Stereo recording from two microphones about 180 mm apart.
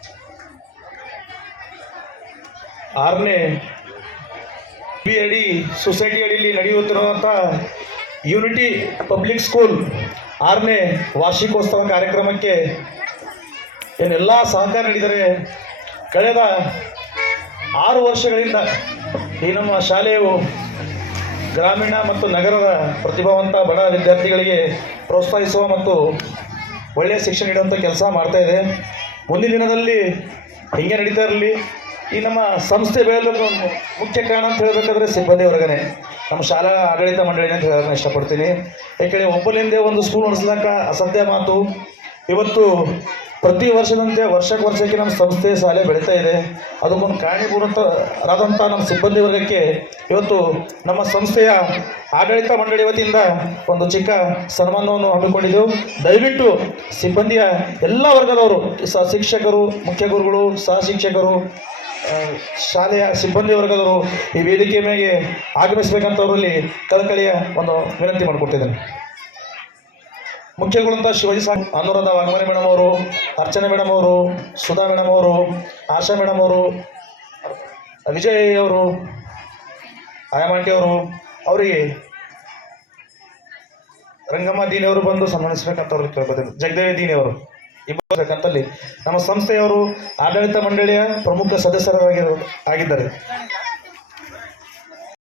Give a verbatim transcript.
ಆರನೇ ಬಿ ಅಡಿ ಸೊಸೈಟಿ ಅಡಿಯಲ್ಲಿ ನಡೆಯುತ್ತಿರುವಂಥ ಯೂನಿಟಿ ಪಬ್ಲಿಕ್ ಸ್ಕೂಲ್ ಆರನೇ ವಾರ್ಷಿಕೋತ್ಸವ ಕಾರ್ಯಕ್ರಮಕ್ಕೆ ಏನೆಲ್ಲ ಸಹಕಾರ ನೀಡಿದರೆ ಕಳೆದ ಆರು ವರ್ಷಗಳಿಂದ ಈ ನಮ್ಮ ಶಾಲೆಯು ಗ್ರಾಮೀಣ ಮತ್ತು ನಗರದ ಪ್ರತಿಭಾವಂತ ಬಡ ವಿದ್ಯಾರ್ಥಿಗಳಿಗೆ ಪ್ರೋತ್ಸಾಹಿಸುವ ಮತ್ತು ಒಳ್ಳೆಯ ಶಿಕ್ಷಣ ನೀಡುವಂಥ ಕೆಲಸ ಮಾಡ್ತಾಯಿದೆ. ಮುಂದಿನ ದಿನದಲ್ಲಿ ಹೀಗೆ ನಡೀತಾ ಇರಲಿ. ಈ ನಮ್ಮ ಸಂಸ್ಥೆ ಬೆಳೆಯಲು ಮುಖ್ಯ ಕಾರಣ ಅಂತ ಹೇಳಬೇಕಾದ್ರೆ ಸಿಬ್ಬಂದಿ ವರ್ಗನೆ, ನಮ್ಮ ಶಾಲಾ ಆಡಳಿತ ಮಂಡಳಿನ ಅಂತ ಹೇಳೋದನ್ನ ಇಷ್ಟಪಡ್ತೀನಿ. ಯಾಕೆಂದರೆ ಒಬ್ಬಲಿಂದೇ ಒಂದು ಸ್ಕೂಲ್ ನಡೆಸ್ಲಾಕ ಅಸಾಧ್ಯ ಮಾತು. ಇವತ್ತು ಪ್ರತಿ ವರ್ಷದಂತೆ ವರ್ಷಕ್ಕೆ ವರ್ಷಕ್ಕೆ ನಮ್ಮ ಸಂಸ್ಥೆ ಶಾಲೆ ಬೆಳೀತಾ ಇದೆ. ಅದಕ್ಕೊಂದು ಕಾರಣೀಭೂತರಾದಂಥ ನಮ್ಮ ಸಿಬ್ಬಂದಿ ವರ್ಗಕ್ಕೆ ಇವತ್ತು ನಮ್ಮ ಸಂಸ್ಥೆಯ ಆಡಳಿತ ಮಂಡಳಿ ವತಿಯಿಂದ ಒಂದು ಚಿಕ್ಕ ಸನ್ಮಾನವನ್ನು ಹಮ್ಮಿಕೊಂಡಿದ್ದೆವು. ದಯವಿಟ್ಟು ಸಿಬ್ಬಂದಿಯ ಎಲ್ಲ ವರ್ಗದವರು, ಸ ಶಿಕ್ಷಕರು, ಮುಖ್ಯ ಗುರುಗಳು, ಸಹ ಶಿಕ್ಷಕರು, ಶಾಲೆಯ ಸಿಬ್ಬಂದಿ ವರ್ಗದವರು ಈ ವೇದಿಕೆ ಮೇಲೆ ಆಗಮಿಸಬೇಕಂತವರಲ್ಲಿ ಕಳಕಳಿಯ ಒಂದು ವಿನಂತಿ ಮಾಡಿಕೊಡ್ತಿದ್ದೇನೆ. ಮುಖ್ಯಗಳಂತ ಶಿವಾಜಿ ಸಾಹೇಬ್, ಅನುರಾಧ ವಾಗ್ಮನೆ ಮೇಡಮ್ ಅವರು, ಅರ್ಚನಾ ಮೇಡಮ್ ಅವರು, ಸುಧಾ ಮೇಡಮ್ ಅವರು, ಆಶಾ ಮೇಡಮ್ ಅವರು, ವಿಜಯ್ ಅವರು, ಆಯಮಾಂಟಿ ಅವರು, ಅವರಿಗೆ ರಂಗಮ್ಮ ದೀನಿ ಅವರು ಬಂದು ಸನ್ಮಾನಿಸಬೇಕಂತವ್ರು ಕೇಳ್ಕೊತೀನಿ. ಜಗದೇವಿ ದೀನಿ ಅವರು ಇಬ್ಬರು ನಮ್ಮ ಸಂಸ್ಥೆಯವರು ಆಡಳಿತ ಮಂಡಳಿಯ ಪ್ರಮುಖ ಸದಸ್ಯರಾಗಿ ಆಗಿದ್ದಾರೆ.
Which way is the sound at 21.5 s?
40° left (ahead or behind).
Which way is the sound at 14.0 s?
40° left (ahead or behind).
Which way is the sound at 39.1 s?
45° left (ahead or behind).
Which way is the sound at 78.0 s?
45° left (ahead or behind).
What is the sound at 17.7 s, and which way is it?
A man's voice, 40° left (ahead or behind).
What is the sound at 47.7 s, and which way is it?
A man's voice, 40° left (ahead or behind).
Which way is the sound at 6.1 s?
30° left (ahead or behind).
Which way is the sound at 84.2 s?
45° left (ahead or behind).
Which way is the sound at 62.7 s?
45° left (ahead or behind).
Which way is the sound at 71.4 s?
45° left (ahead or behind).